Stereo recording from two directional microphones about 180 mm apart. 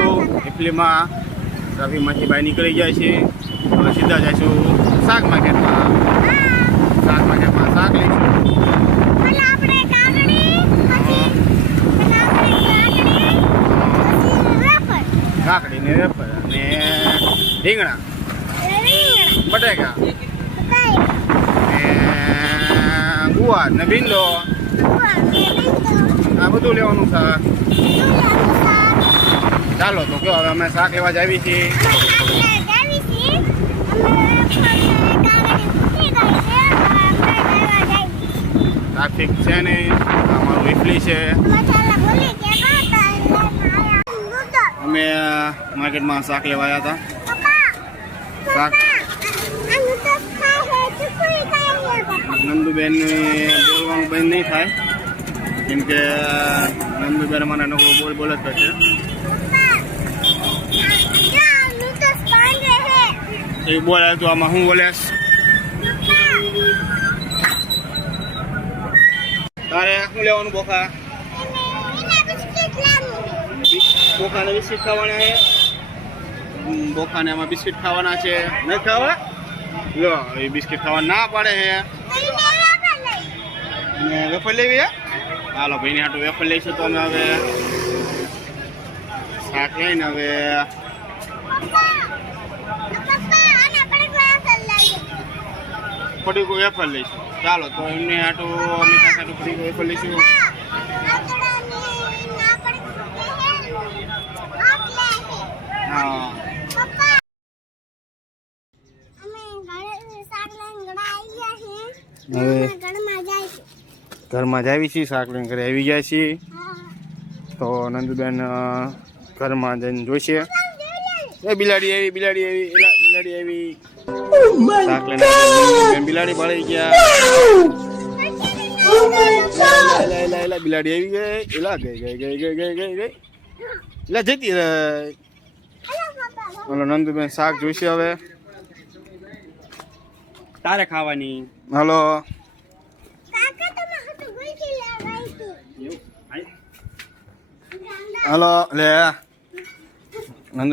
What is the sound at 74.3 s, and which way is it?
Speech, 10° left (ahead or behind).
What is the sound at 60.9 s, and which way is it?
Vehicle, 55° left (ahead or behind).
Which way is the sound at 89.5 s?
5° left (ahead or behind).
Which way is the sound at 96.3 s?
5° left (ahead or behind).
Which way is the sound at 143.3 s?
70° left (ahead or behind).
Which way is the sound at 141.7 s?
10° left (ahead or behind).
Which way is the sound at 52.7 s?
Centre (ahead or behind).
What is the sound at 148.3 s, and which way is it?
Mantra, 20° left (ahead or behind).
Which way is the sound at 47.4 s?
5° right (ahead or behind).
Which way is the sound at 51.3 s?
15° right (ahead or behind).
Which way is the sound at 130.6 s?
Centre (ahead or behind).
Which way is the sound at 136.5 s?
Centre (ahead or behind).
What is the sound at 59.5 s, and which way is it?
Vehicle, 65° left (ahead or behind).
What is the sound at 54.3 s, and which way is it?
Speech, 10° right (ahead or behind).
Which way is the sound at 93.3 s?
35° left (ahead or behind).